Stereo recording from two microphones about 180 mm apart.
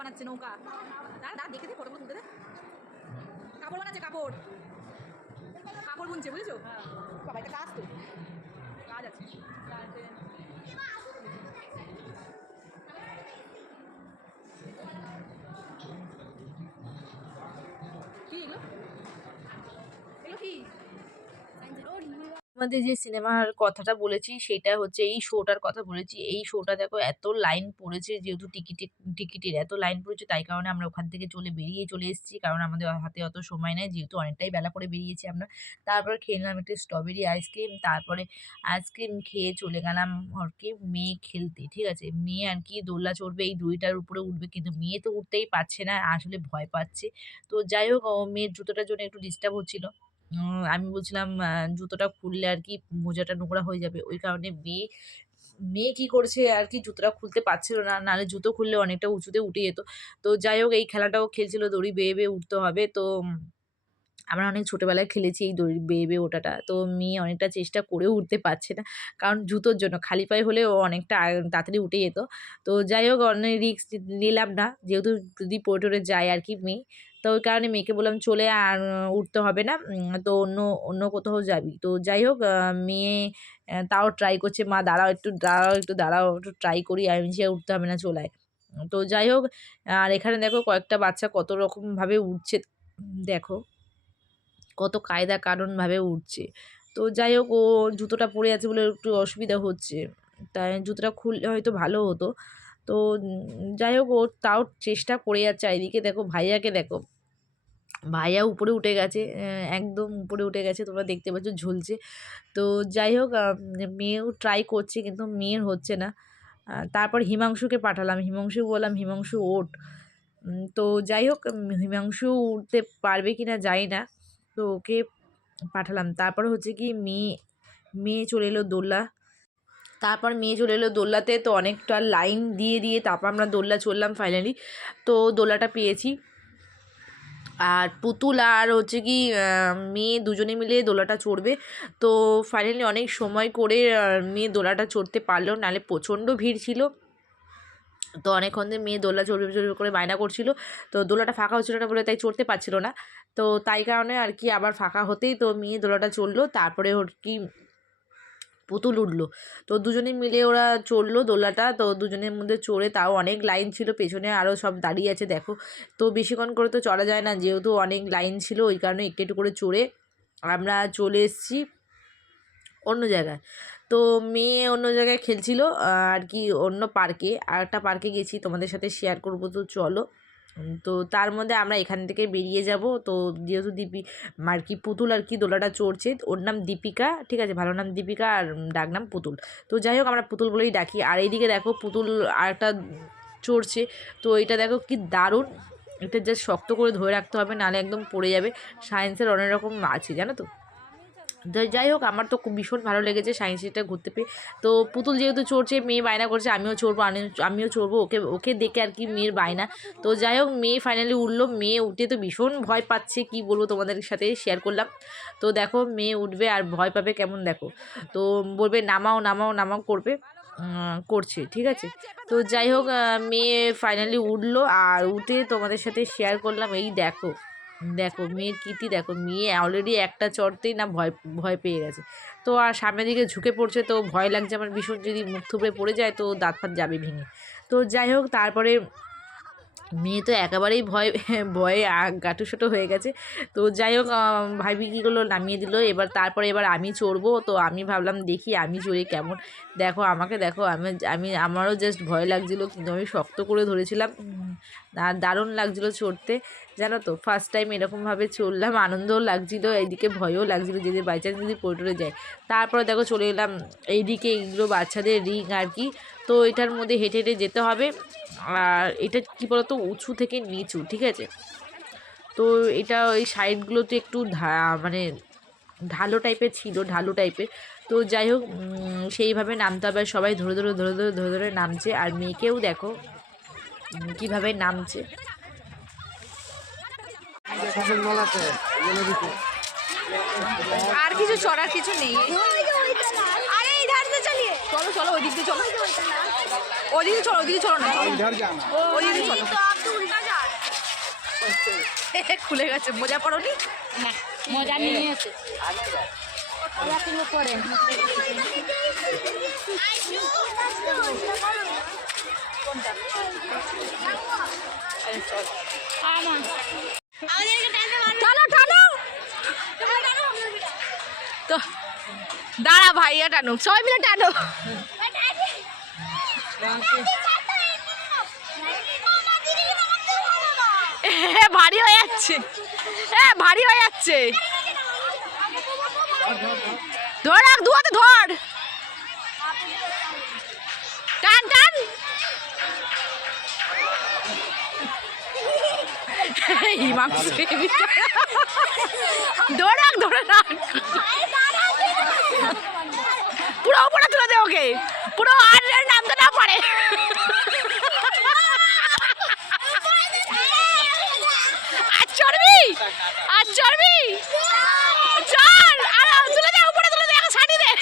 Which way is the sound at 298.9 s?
10° left (ahead or behind).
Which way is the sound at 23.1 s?
15° left (ahead or behind).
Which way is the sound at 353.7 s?
10° right (ahead or behind).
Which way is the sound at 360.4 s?
10° right (ahead or behind).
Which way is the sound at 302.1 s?
5° left (ahead or behind).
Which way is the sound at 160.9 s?
10° left (ahead or behind).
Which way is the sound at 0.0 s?
10° right (ahead or behind).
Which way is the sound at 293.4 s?
5° right (ahead or behind).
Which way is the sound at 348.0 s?
10° left (ahead or behind).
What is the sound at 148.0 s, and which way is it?
Speech, 5° left (ahead or behind).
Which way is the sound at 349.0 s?
20° right (ahead or behind).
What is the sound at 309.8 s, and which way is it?
A woman's voice, 70° right (ahead or behind).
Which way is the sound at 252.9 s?
5° left (ahead or behind).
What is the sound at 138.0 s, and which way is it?
Speech, centre (ahead or behind).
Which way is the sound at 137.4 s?
10° left (ahead or behind).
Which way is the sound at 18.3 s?
20° right (ahead or behind).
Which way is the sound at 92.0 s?
Centre (ahead or behind).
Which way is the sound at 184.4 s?
15° left (ahead or behind).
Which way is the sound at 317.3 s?
70° right (ahead or behind).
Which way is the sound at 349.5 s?
5° right (ahead or behind).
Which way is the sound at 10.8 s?
75° left (ahead or behind).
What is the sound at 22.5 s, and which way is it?
A woman's voice, 20° left (ahead or behind).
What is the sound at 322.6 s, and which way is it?
A woman's voice, centre (ahead or behind).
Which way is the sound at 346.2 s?
5° right (ahead or behind).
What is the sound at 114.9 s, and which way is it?
Speech, 5° left (ahead or behind).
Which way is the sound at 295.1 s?
30° left (ahead or behind).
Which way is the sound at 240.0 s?
5° left (ahead or behind).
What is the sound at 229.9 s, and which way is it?
A woman's voice, 5° left (ahead or behind).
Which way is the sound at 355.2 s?
Centre (ahead or behind).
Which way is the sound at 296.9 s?
10° left (ahead or behind).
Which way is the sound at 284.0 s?
5° left (ahead or behind).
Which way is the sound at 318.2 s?
30° left (ahead or behind).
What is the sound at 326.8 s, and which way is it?
Speech, 30° right (ahead or behind).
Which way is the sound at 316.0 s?
40° right (ahead or behind).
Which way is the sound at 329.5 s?
35° right (ahead or behind).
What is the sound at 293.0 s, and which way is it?
Chatter, 25° left (ahead or behind).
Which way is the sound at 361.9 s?
5° left (ahead or behind).